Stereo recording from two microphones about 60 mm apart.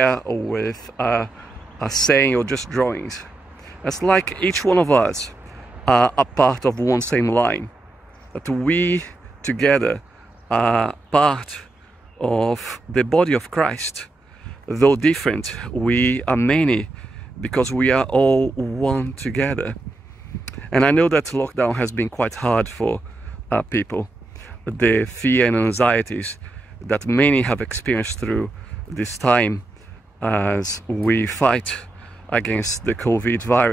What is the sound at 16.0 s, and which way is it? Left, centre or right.
Speech, left.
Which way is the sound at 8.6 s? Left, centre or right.
Left.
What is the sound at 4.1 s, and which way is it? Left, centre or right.
Speech, centre.